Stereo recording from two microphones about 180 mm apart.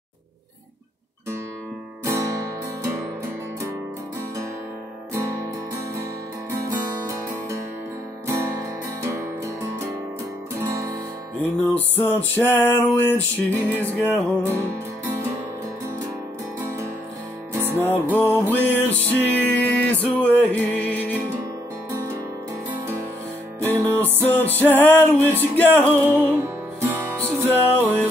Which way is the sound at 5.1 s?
15° right (ahead or behind).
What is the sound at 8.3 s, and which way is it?
Music, 15° right (ahead or behind).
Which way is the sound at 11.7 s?
10° left (ahead or behind).